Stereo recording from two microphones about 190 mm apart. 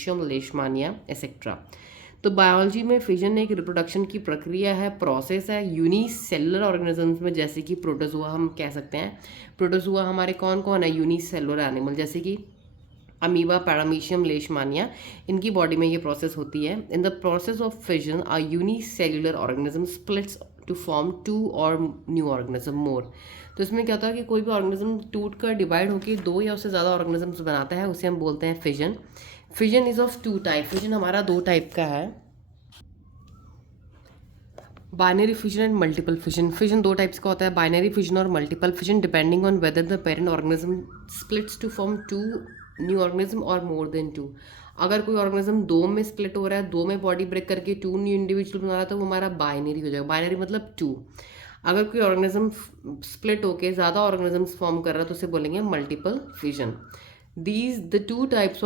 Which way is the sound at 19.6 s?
50° right (ahead or behind).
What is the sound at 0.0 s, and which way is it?
Speech, 45° right (ahead or behind).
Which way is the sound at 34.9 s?
60° right (ahead or behind).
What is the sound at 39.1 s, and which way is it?
Speech, 60° right (ahead or behind).